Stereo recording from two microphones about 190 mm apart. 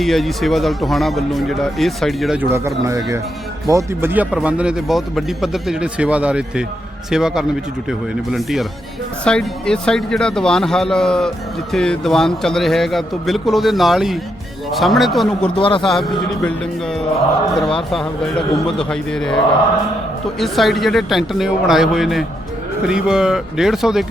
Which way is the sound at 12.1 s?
Centre (ahead or behind).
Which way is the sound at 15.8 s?
Centre (ahead or behind).